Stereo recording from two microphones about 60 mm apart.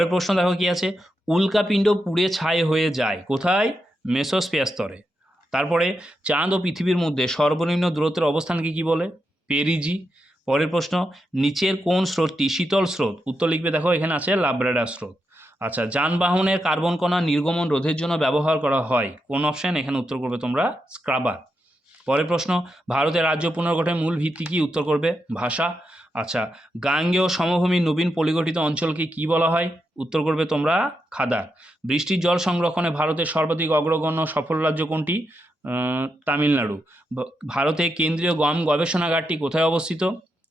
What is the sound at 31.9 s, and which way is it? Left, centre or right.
Speech, centre.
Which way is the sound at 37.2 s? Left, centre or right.
Centre.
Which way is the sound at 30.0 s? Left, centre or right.
Centre.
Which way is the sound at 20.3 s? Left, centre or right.
Centre.